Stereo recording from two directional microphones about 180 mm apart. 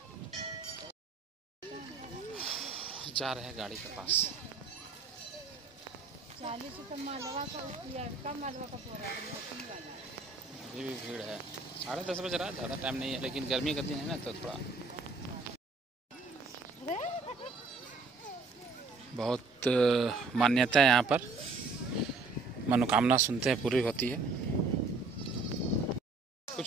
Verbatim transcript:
जा रहे हैं गाड़ी के पास। चालीस रुपये मालवा का का मालवा का पूरा अभी भी भीड़ है। साढ़े दस बज रहा है, ज़्यादा टाइम नहीं है, लेकिन गर्मी का दिन है ना तो थोड़ा बहुत मान्यता है यहाँ पर। मनोकामना सुनते हैं पूरी होती है। कुछ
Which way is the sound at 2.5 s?
30° right (ahead or behind).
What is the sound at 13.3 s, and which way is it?
Speech, centre (ahead or behind).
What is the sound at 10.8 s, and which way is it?
A man's voice, centre (ahead or behind).